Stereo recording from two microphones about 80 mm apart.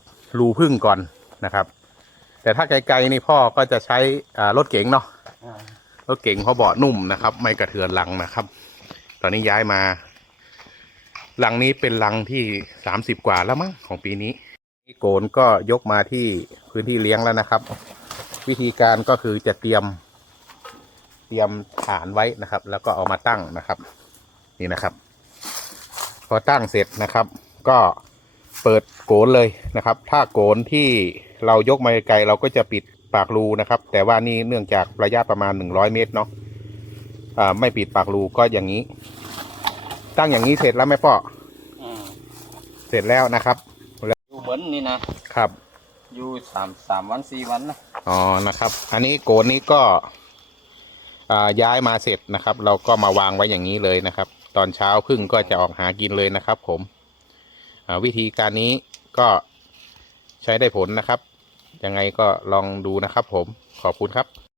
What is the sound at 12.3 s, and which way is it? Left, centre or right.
Speech, left.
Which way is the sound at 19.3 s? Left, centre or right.
Left.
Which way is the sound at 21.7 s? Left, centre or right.
Left.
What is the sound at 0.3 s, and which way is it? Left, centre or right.
Speech, left.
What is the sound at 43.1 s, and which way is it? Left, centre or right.
Speech, left.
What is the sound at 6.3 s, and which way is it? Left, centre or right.
Speech, left.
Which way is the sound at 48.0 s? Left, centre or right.
Left.